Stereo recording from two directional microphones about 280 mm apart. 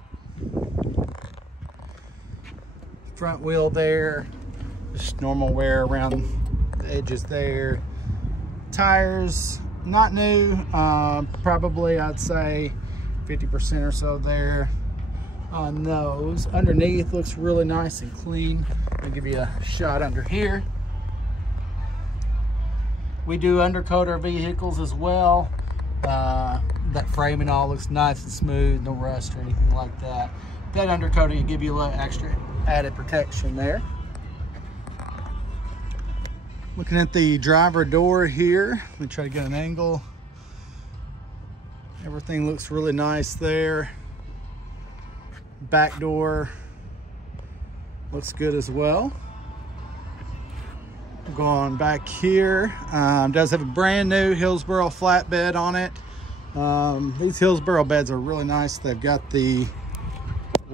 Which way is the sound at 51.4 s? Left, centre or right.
Centre.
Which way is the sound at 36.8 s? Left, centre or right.
Centre.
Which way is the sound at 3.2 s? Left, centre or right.
Centre.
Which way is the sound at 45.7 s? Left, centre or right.
Centre.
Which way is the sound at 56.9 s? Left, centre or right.
Centre.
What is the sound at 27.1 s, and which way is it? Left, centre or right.
Speech, centre.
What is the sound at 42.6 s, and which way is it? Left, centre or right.
Speech, centre.